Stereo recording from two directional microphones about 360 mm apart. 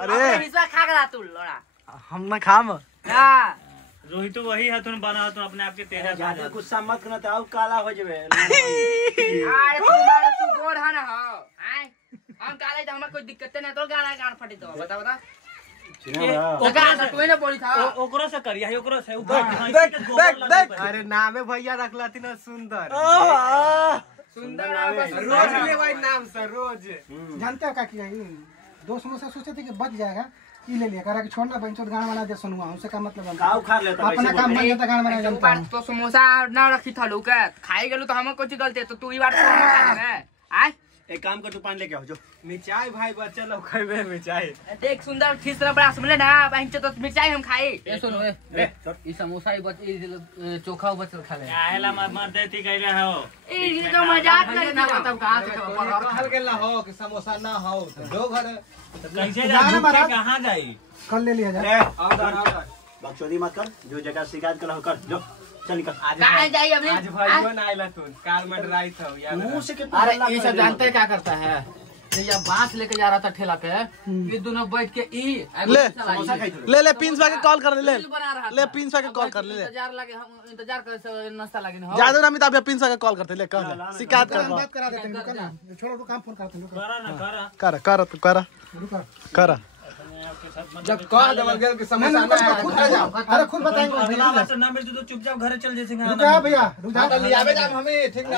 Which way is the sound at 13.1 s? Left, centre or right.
Centre.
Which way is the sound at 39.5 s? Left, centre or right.
Right.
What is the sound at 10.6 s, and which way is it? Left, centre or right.
A man's voice, centre.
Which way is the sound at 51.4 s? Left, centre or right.
Centre.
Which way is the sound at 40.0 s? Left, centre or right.
Centre.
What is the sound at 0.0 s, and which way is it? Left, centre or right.
A man's voice, centre.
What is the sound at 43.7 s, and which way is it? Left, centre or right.
Speech, centre.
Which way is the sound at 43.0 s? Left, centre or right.
Centre.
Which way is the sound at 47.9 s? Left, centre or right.
Right.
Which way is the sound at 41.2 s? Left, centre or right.
Right.